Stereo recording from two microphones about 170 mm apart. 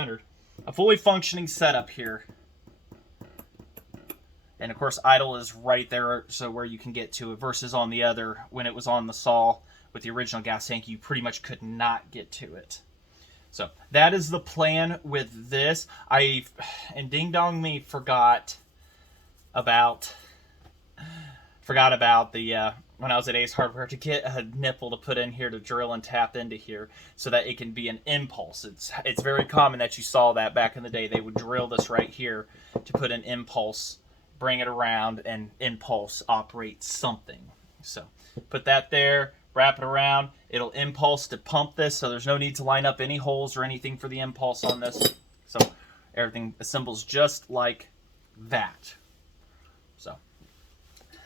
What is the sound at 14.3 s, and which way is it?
Speech, 5° left (ahead or behind).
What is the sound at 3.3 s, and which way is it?
Music, 25° right (ahead or behind).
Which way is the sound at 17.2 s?
Centre (ahead or behind).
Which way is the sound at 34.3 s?
5° left (ahead or behind).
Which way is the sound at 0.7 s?
5° right (ahead or behind).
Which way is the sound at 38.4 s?
Centre (ahead or behind).